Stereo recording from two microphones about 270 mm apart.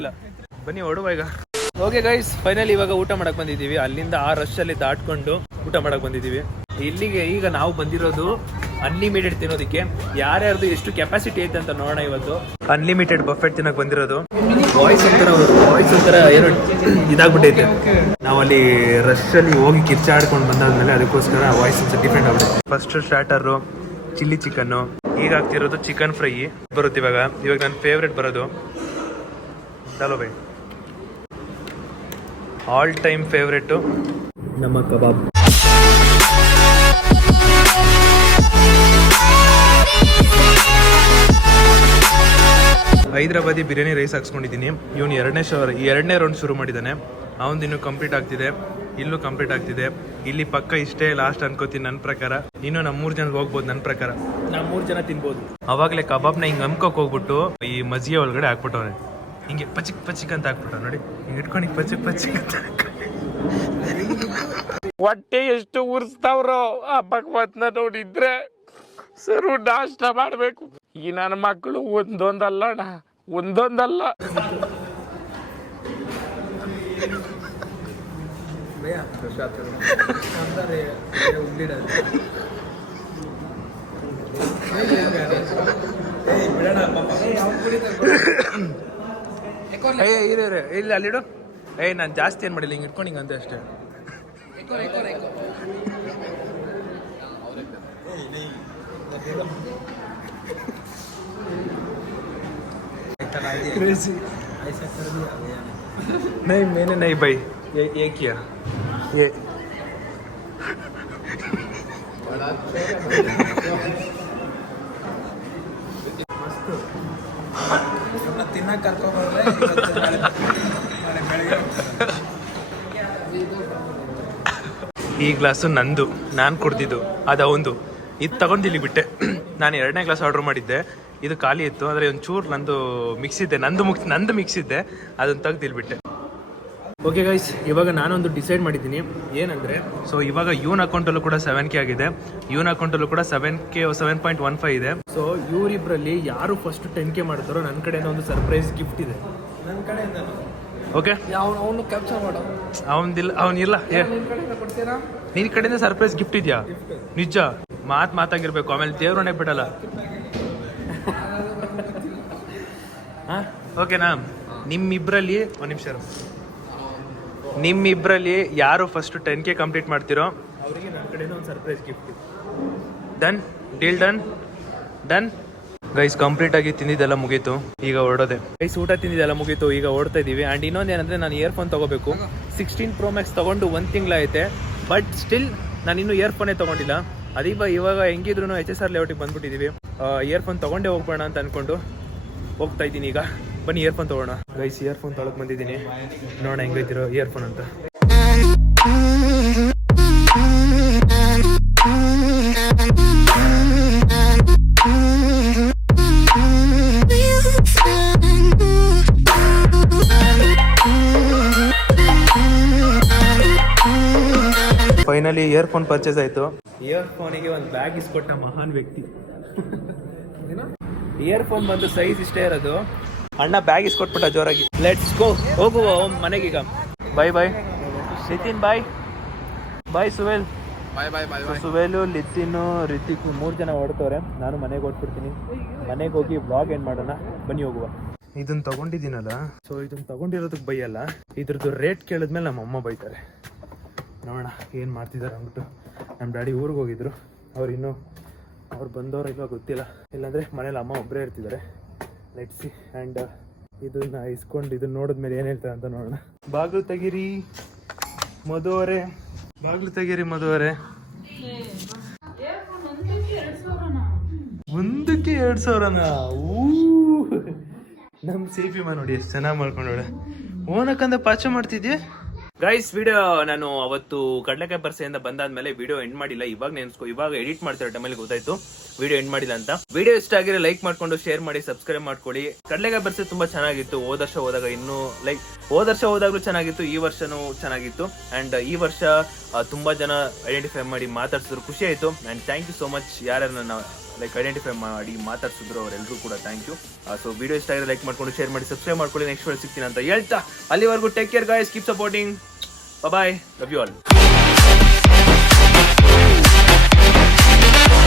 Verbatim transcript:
ಇಲ್ಲ ಬನ್ನಿ ಹೊಡುವ ಈಗ. ಓಕೆ ಗೈಸ್, ಫೈನಲಿ ಇವಾಗ ಊಟ ಮಾಡಕ್ ಬಂದಿದ್ದೀವಿ. ಅಲ್ಲಿಂದ ಆ ರಶ್ ಅಲ್ಲಿ ದಾಟ್ಕೊಂಡು ಊಟ ಮಾಡಕ್ ಬಂದಿದ್ದೀವಿ. ಇಲ್ಲಿಗೆ ಈಗ ನಾವು ಬಂದಿರೋದು ಅನ್ಲಿಮಿಟೆಡ್ ತಿನ್ನೋದಕ್ಕೆ. ಯಾರ್ಯಾರ್ದು ಎಷ್ಟು ಕೆಪಾಸಿಟಿ ಐತೆ ಅಂತ ನೋಡೋಣ. ಇವತ್ತು ಅನ್ಲಿಮಿಟೆಡ್ ಬಫೆಟ್ ತಿನ್ನಕ್ ಬಂದಿರೋದು. ವಾಯ್ಸ್ ಒಂಥರ ವಾಯ್ಸ್ ಒಂಥರ ಏನೋ ಇದಾಗ್ಬಿಟ್ಟೈತೆ. ನಾವು ಅಲ್ಲಿ ರಶ್ ಅಲ್ಲಿ ಹೋಗಿ ಕಿರ್ಚಾಡ್ಕೊಂಡು ಬಂದಾದ್ಮೇಲೆ ಅದಕ್ಕೋಸ್ಕರ ವಾಯ್ಸ್ ಒಂದ್ಸಲ ಡಿಫ್ರೆಂಟ್ ಆಗ್ಬಿಡುತ್ತೆ. ಫಸ್ಟ್ ಸ್ಟಾರ್ಟರು ಚಿಲ್ಲಿ ಚಿಕನ್ನು, ಈಗ ಆಗ್ತಿರೋದು ಚಿಕನ್ ಫ್ರೈ ಬರುತ್ತೆ ಇವಾಗ. ಇವಾಗ ನನ್ನ ಫೇವ್ರೆಟ್ ಬರೋದು ಚಾಲೋ ಬೈ, ಆಲ್ ಟೈಮ್ ಫೇವ್ರೆಟ್ಟು ನಮ್ಮ ಕಬಾಬ್. ಹೈದ್ರಾಬಾದಿ ಬಿರಿಯಾನಿ ರೈಸ್ ಹಾಕ್ಸ್ಕೊಂಡಿದ್ದೀನಿ. ಇವನು ಎರಡನೇ ಶೋ ಎರಡನೇ ರೌಂಡ್ ಶುರು ಮಾಡಿದ್ದಾನೆ. ಅವನು ಇನ್ನೂ ಕಂಪ್ಲೀಟ್ ಆಗ್ತಿದೆ, ಇಲ್ಲೂ ಕಂಪ್ಲೀಟ್ ಆಗ್ತಿದೆ. ಇಲ್ಲಿ ಪಕ್ಕ ಇಷ್ಟೇ ಲಾಸ್ಟ್ ಅನ್ಕೋತೀನಿ ನನ್ನ ಪ್ರಕಾರ. ಇನ್ನು ನಮ್ಮ ಮೂರು ಜನ ಹೋಗ್ಬೋದು ನನ್ನ ಪ್ರಕಾರ. ನಾವು ಮೂರು ಜನ ತಿನ್ಬೋದು. ಅವಾಗಲೇ ಕಬಾಬ್ನ ಹಿಂಗೆ ಅಮ್ಕೋಕ್ ಹೋಗ್ಬಿಟ್ಟು ಈ ಮಜ್ಜಿಗೆ ಒಳಗಡೆ ಹಾಕ್ಬಿಟ್ಟವ್ರೆ. ಹಿಂಗೆ ಪಚಿಕ್ ಪಚಿಕ್ ಅಂತ ಹಾಕ್ಬಿಟ್ಟ ನೋಡಿ. ಹಿಂಗೆ ಇಟ್ಕೊಂಡು ಹಿಂಗೆ ಪಚಿಕ್ ಪಚಿಕ್ ಅಂತ ಹೊಟ್ಟೆ ಎಷ್ಟು ಉರ್ಸ್ತಾವ್ರೋ ಆ ಭಗವತ್ನ ನೋಡಿದ್ರೆ ಸರು ನಾಷ್ಟ ಮಾಡ್ಬೇಕು. ಈ ನನ್ನ ಮಕ್ಕಳು ಒಂದೊಂದಲ್ಲ ಅಣ್ಣ, ಒಂದೊಂದಲ್ಲ. ಇಲ್ಲ ಅಲ್ಲಿಡು. ಏಯ್ ನಾನು ಜಾಸ್ತಿ ಏನ್ ಮಾಡಿಲ್ಲ, ಹಿಂಗೆ ಇಟ್ಕೊಂಡು ಹಿಂಗೆ ಅಂತೆ ಅಷ್ಟೇ. नहीं मैंने नहीं भाई, ये ये किया ये ತಿನ್ನ ಕರ್ಕೊಂಡ್ರೆ ಈ ಗ್ಲಾಸು ನಂದು, ನಾನು ಕುಡ್ದಿದ್ದು ಅದು ಅವಂದು. ಇದು ತಗೊಂಡು ಇಲ್ಲಿ ಬಿಟ್ಟೆ. ನಾನು ಎರಡನೇ ಗ್ಲಾಸ್ ಆರ್ಡರ್ ಮಾಡಿದ್ದೆ, ಇದು ಖಾಲಿ ಇತ್ತು. ಆದರೆ ಒಂಚೂರು ನಂದು ಮಿಕ್ಸ್ ಇದೆ, ನಂದು ಮುಕ್ ನಂದು ಮಿಕ್ಸ್ ಇದ್ದೆ, ಅದನ್ನು ತೆಗ್ದು ಇಲ್ಲಿ ಬಿಟ್ಟೆ. ಓಕೆ ಗೈಸ್, ಇವಾಗ ನಾನೊಂದು ಡಿಸೈಡ್ ಮಾಡಿದ್ದೀನಿ ಏನಂದರೆ, ಸೊ ಇವಾಗ ಯೂನ್ ಅಕೌಂಟಲ್ಲೂ ಕೂಡ ಸೆವೆನ್ ಕೆ ಆಗಿದೆ, ಯೂನ್ ಅಕೌಂಟಲ್ಲೂ ಕೂಡ seven K seven point one five ಇದೆ. ಸೊ ಇವರಿಬ್ಬರಲ್ಲಿ ಯಾರು ಫಸ್ಟ್ ಟೆನ್ ಕೆ ಮಾಡ್ತಾರೋ ನನ್ನ ಕಡೆಯಿಂದ ಒಂದು ಸರ್ಪ್ರೈಸ್ ಗಿಫ್ಟ್ ಇದೆ ನನ್ನ ಕಡೆಯಿಂದ. ಓಕೆ, ಅವನು ಕ್ಯಾಪ್ಚರ್ ಮಾಡೋ ಅವನಿಲ್ಲ ಅವನಿಲ್ಲ ನಿನ್ನ ಕಡೆಯಿಂದ ಸರ್ಪ್ರೈಸ್ ಗಿಫ್ಟ್ ಇದೆಯಾ? ನಿಜ ಮಾತು ಮಾತಾಗಿರ್ಬೇಕು, ಆಮೇಲೆ ದೇವ್ರನ್ನೇ ಬಿಡಲ್ಲ. ಹಾಂ ಓಕೆನಾ? ನಿಮ್ಮಿಬ್ಬರಲ್ಲಿ ಒಂದು ನಿಮಿಷ, ನಿಮ್ಮಿಬ್ಬರಲ್ಲಿ ಯಾರು ಫಸ್ಟ್ ಟೆನ್ ಕೆ ಕಂಪ್ಲೀಟ್ ಮಾಡ್ತೀರೋ ಅವರಿಗೆ ನನ್ನ ಕಡೆಯಿಂದ ಒಂದು surprise gift. Done? Deal done? Done guys. Complete ಆಗಿ ತಿಂದಿದ್ದೆಲ್ಲ ಮುಗೀತು, ಈಗ ಹೊರಡೋದೆ ಗೈಸ್. ಊಟ ತಿಂದಿದ್ದೆಲ್ಲ ಮುಗೀತು, ಈಗ ಓಡ್ತಾ ಇದ್ದೀವಿ. ಆ್ಯಂಡ್ ಇನ್ನೊಂದು ಏನಂದರೆ, ನಾನು ಇಯರ್ಫೋನ್ ತೊಗೋಬೇಕು. ಸಿಕ್ಸ್ಟೀನ್ ಪ್ರೋ ಮ್ಯಾಕ್ಸ್ ತೊಗೊಂಡು ಒಂದು ತಿಂಗಳಾಯಿತೆ, ಬಟ್ ಸ್ಟಿಲ್ ನಾನು ಇನ್ನೂ ಇಯರ್ಫೋನೇ ತೊಗೊಂಡಿಲ್ಲ. ಅದೀಗ ಇವಾಗ ಹೆಂಗಿದ್ರು ಎಚ್ ಎಸ್ ಆರ್ ಲೇಔಟಿಗೆ ಬಂದ್ಬಿಟ್ಟಿದ್ದೀವಿ. ಇಯರ್ಫೋನ್ ತೊಗೊಂಡೇ ಹೋಗ್ಬೋಣ ಅಂತ ಅಂದ್ಕೊಂಡು ಹೋಗ್ತಾ ಇದ್ದೀನಿ. ಈಗ ಬನ್ನಿ ಇಯರ್ಫೋನ್ ತೊಗೋಣ ಗೈಸ್. ಇಯರ್ಫೋನ್ ತೊಗೊಳಕ್ಕೆ ಬಂದಿದ್ದೀನಿ, ನೋಡೋಣ ಹೆಂಗೈತಿರೋ ಇಯರ್ಫೋನ್ ಅಂತ. ಫೈನಲಿ ಇಯರ್ಫೋನ್ ಪರ್ಚೇಸ್ ಆಯಿತು. ಇಯರ್ಫೋನಿಗೆ ಒಂದು ಬ್ಯಾಗ್ ಇಸ್ಕೊಟ್ಟ ಮಹಾನ್ ವ್ಯಕ್ತಿ. ಇಯರ್ಫೋನ್ ಬಂದು ಸೈಜ್ ಇಷ್ಟೇ ಇರೋದು, ಅಣ್ಣ ಬ್ಯಾಗ್ ಇಸ್ಕೊಟ್ಬಿಟ್ಟ ಜೋರಾಗಿ. ಲೆಟ್ಸ್ ಗೋ, ಹೋಗುವ ಮನೆಗೀಗ. ಬಾಯ್ ಬಾಯ್ ನಿತಿನ್, ಬಾಯ್ ಬಾಯ್ ಸುವೇಲ್, ಬಾಯ್ ಬಾಯ್ ಬಾಯ್. ಸುವೇಲು, ನಿತಿನು, ರಿತಿಕ್ ಮೂರು ಜನ ಹೊಡ್ತವ್ರೆ. ನಾನು ಮನೆಗೆ ಹೊಡ್ಬಿಡ್ತೀನಿ. ಮನೆಗೆ ಹೋಗಿ ವ್ಲಾಗ್ ಏನು ಮಾಡೋಣ, ಬನ್ನಿ ಹೋಗುವ. ಇದನ್ನ ತಗೊಂಡಿದ್ದೀನಲ್ಲ, ಸೊ ಇದನ್ನ ತಗೊಂಡಿರೋದಕ್ಕೆ ಬೈಯಲ್ಲ, ಇದ್ರದ್ದು ರೇಟ್ ಕೇಳಿದ್ಮೇಲೆ ನಮ್ಮ ಅಮ್ಮ ಬೈತಾರೆ. ನೋಡೋಣ ಏನು ಮಾಡ್ತಿದ್ದಾರೆ ಅಂದ್ಬಿಟ್ಟು. ನಮ್ಮ ಡ್ಯಾಡಿ ಊರಿಗೆ ಹೋಗಿದ್ರು, ಅವ್ರು ಇನ್ನೂ ಅವ್ರು ಬಂದವ್ರು ಇಲ್ವಾ ಗೊತ್ತಿಲ್ಲ. ಇಲ್ಲಾಂದರೆ ಮನೇಲಿ ಅಮ್ಮ ಒಬ್ಬರೇ ಇರ್ತಿದ್ದಾರೆ. ಲೆಟ್ಸಿ. ಆ್ಯಂಡ್ ಇದನ್ನ ಇಸ್ಕೊಂಡು ಇದನ್ನ ನೋಡಿದ್ಮೇಲೆ ಏನು ಹೇಳ್ತಾರೆ ಅಂತ ನೋಡೋಣ. ಬಾಗಿಲು ತೆಗೀರಿ ಮಧುವರೆ, ಬಾಗಿಲು ತೆಗೀರಿ ಮಧುವರೆ. ಒಂದಕ್ಕೆ ಎರಡು ಸಾವಿರನಾ? ಊ ನಮ್ಮ ಸಿ ಪಿ ಮಾ ನೋಡಿ ಎಷ್ಟು ಚೆನ್ನಾಗಿ ಮಾಡ್ಕೊಂಡೋಳೆ. ಓನಕ್ಕಂದ ಪಾಚ ಮಾಡ್ತಿದ್ಯಾ ಗೈಸ್. ವಿಡಿಯೋ ನಾನು ಅವತ್ತು ಕಡಲೆಕಾಯಿ ಪರ್ಸೆಯಿಂದ ಬಂದಾದ್ಮೇಲೆ ವಿಡಿಯೋ ಎಂಡ್ ಮಾಡಿಲ್ಲ. ಇವಾಗ ನೆನ್ಸ್ಕೊ, ಇವಾಗ ಎಡಿಟ್ ಮಾಡ್ತಿರೋ ಟೈಮಲ್ಲಿ ಗೊತ್ತಾಯ್ತು ವಿಡಿಯೋ ಎಂಡ್ ಮಾಡಿಲ್ಲ ಅಂತ. ವಿಡಿಯೋ ಇಷ್ಟ ಆಗಿರೋ ಲೈಕ್ ಮಾಡ್ಕೊಂಡು ಶೇರ್ ಮಾಡಿ, ಸಬ್ಸ್ಕ್ರೈಬ್ ಮಾಡ್ಕೊಳ್ಳಿ. ಕಡಲೆಕಾಯಿ ಪರ್ಸೆ ತುಂಬಾ ಚೆನ್ನಾಗಿತ್ತು. ಹೋದ ವರ್ಷ ಹೋದಾಗ ಇನ್ನೂ ಲೈಕ್ ಹೋದ ವರ್ಷ ಹೋದಾಗ್ಲೂ ಚೆನ್ನಾಗಿತ್ತು, ಈ ವರ್ಷನೂ ಚೆನ್ನಾಗಿತ್ತು. ಅಂಡ್ ಈ ವರ್ಷ ತುಂಬಾ ಜನ ಐಡೆಂಟಿಫೈ ಮಾಡಿ ಮಾತಾಡ್ಸಿದ್ರು, ಖುಷಿ ಆಯ್ತು. And thank you so much ಯಾರ್ಯಾರು ನನ್ನ ಲೈಕ್ ಐಡೆಂಟಿಫೈ ಮಾಡಿ ಮಾತಾಡ್ಸಿದ್ರು ಅವರೆಲ್ಲರೂ ಕೂಡ ಥ್ಯಾಂಕ್ ಯು. ಸೊ ವಿಡಿಯೋ ಇಷ್ಟ ಆಗಿರೋ ಲೈಕ್ ಮಾಡ್ಕೊಂಡು ಶೇರ್ ಮಾಡಿ, ಸಬ್ಸ್ಕ್ರೈಬ್ ಮಾಡ್ಕೊಳ್ಳಿ. ನೆಕ್ಸ್ಟ್ ವಿಡಿಯೋ ಸಿಗ್ತೀನಿ ಅಂತ ಹೇಳ್ತಾ ಅಲ್ಲಿವರೆಗೂ take care guys, keep supporting. Bye bye. Love you all.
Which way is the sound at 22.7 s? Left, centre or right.
Centre.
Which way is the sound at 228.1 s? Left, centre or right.
Centre.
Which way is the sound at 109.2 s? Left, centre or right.
Centre.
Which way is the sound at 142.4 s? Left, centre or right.
Centre.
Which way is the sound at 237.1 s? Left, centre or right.
Centre.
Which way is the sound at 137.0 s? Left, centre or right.
Centre.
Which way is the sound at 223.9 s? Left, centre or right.
Centre.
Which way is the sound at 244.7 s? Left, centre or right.
Right.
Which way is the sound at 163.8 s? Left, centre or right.
Centre.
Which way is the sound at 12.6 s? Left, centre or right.
Centre.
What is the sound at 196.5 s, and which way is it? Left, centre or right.
Speech, centre.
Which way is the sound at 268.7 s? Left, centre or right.
Centre.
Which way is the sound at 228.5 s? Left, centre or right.
Centre.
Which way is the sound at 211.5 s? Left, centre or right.
Centre.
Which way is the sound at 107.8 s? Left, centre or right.
Left.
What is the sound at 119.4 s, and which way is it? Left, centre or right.
A man's voice, centre.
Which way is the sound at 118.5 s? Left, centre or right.
Left.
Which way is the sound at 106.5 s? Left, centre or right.
Centre.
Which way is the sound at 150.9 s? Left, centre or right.
Centre.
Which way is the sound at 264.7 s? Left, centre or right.
Centre.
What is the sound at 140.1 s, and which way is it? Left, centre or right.
A man's voice, centre.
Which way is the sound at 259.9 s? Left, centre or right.
Centre.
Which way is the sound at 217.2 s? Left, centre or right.
Centre.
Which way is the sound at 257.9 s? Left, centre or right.
Centre.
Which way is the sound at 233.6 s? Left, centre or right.
Centre.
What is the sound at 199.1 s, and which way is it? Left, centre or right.
Insect, centre.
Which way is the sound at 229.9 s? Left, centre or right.
Centre.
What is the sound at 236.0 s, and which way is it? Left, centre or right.
Speech, centre.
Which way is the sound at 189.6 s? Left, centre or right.
Centre.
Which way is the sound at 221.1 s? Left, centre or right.
Centre.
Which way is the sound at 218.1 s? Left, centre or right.
Right.